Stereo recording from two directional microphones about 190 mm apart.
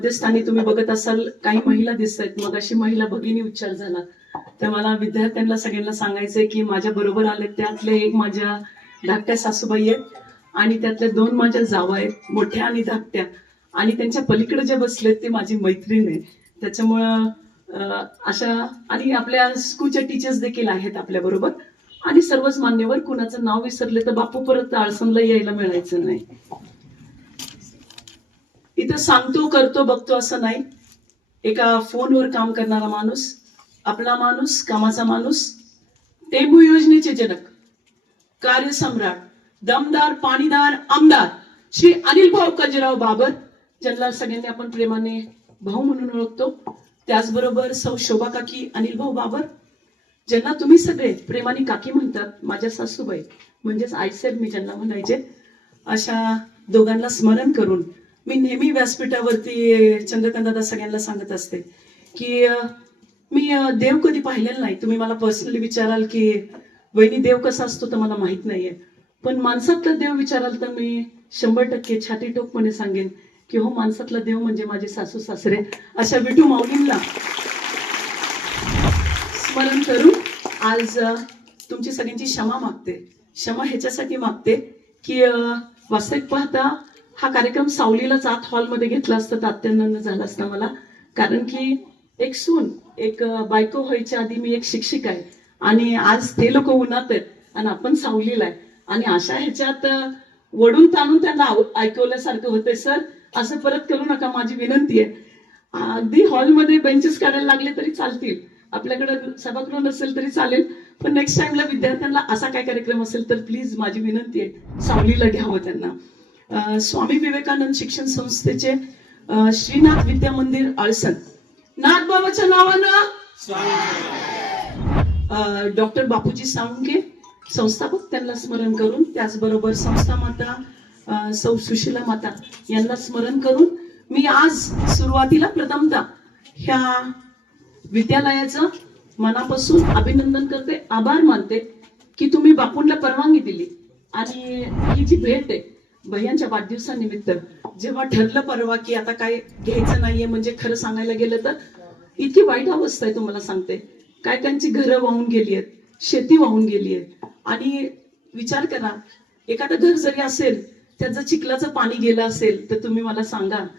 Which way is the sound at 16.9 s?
15° left (ahead or behind).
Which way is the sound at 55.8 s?
15° left (ahead or behind).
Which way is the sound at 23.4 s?
15° left (ahead or behind).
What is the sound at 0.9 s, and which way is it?
Speech, 15° left (ahead or behind).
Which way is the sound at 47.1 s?
15° left (ahead or behind).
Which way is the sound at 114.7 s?
Centre (ahead or behind).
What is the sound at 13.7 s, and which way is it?
Speech, 15° left (ahead or behind).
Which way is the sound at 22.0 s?
15° left (ahead or behind).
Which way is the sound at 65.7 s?
15° left (ahead or behind).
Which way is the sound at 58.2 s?
15° left (ahead or behind).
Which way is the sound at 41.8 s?
15° left (ahead or behind).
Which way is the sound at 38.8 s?
20° left (ahead or behind).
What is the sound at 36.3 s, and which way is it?
Speech, 15° left (ahead or behind).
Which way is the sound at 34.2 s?
15° left (ahead or behind).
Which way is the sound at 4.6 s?
15° left (ahead or behind).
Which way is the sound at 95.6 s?
15° left (ahead or behind).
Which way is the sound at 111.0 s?
15° left (ahead or behind).